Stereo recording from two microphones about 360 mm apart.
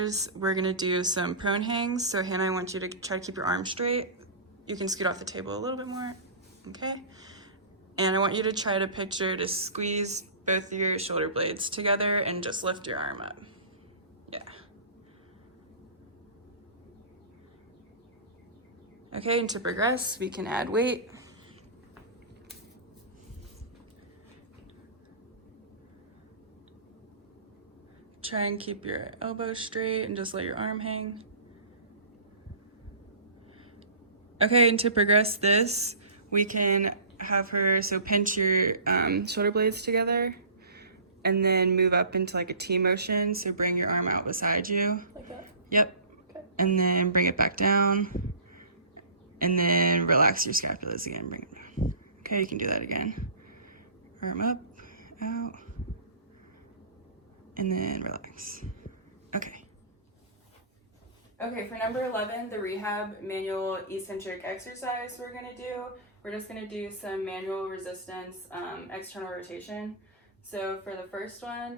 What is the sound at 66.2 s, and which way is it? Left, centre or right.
Speech, centre.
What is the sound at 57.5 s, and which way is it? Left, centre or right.
Speech, right.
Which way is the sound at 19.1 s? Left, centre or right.
Centre.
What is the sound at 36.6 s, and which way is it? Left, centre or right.
Speech, right.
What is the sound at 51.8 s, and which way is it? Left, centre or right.
Speech, left.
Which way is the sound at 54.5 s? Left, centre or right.
Right.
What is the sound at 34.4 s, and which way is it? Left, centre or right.
Speech, centre.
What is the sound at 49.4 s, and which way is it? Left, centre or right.
Speech, right.